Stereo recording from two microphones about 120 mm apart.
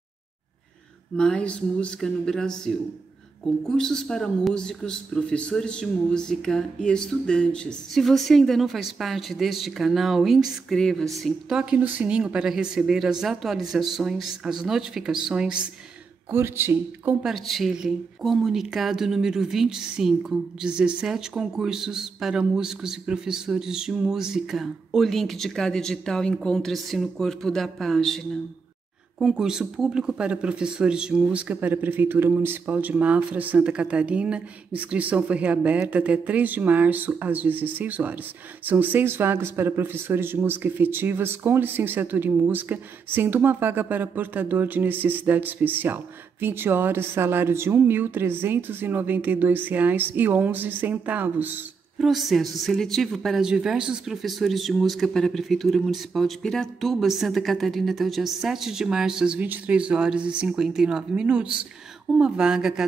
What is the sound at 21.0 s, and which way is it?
A man's voice, 5° right (ahead or behind).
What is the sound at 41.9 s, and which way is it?
Speech, 15° right (ahead or behind).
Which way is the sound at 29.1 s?
5° right (ahead or behind).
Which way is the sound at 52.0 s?
Centre (ahead or behind).